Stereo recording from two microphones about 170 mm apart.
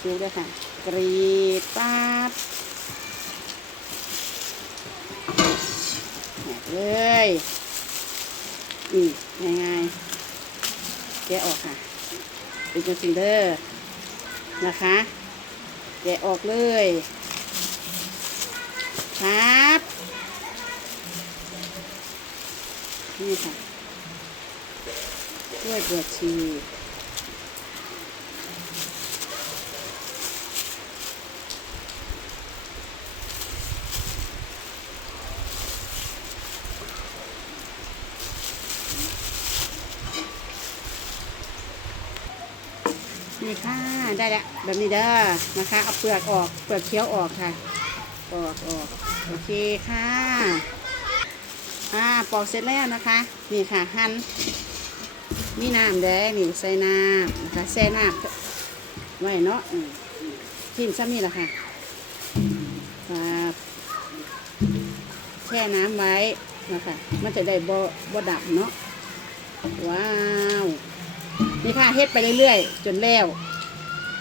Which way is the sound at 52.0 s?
25° right (ahead or behind).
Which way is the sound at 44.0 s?
25° right (ahead or behind).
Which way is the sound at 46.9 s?
20° right (ahead or behind).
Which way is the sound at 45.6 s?
45° left (ahead or behind).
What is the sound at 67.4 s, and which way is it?
Speech, 25° right (ahead or behind).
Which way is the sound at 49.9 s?
25° right (ahead or behind).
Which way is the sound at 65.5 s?
25° right (ahead or behind).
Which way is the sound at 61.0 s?
30° right (ahead or behind).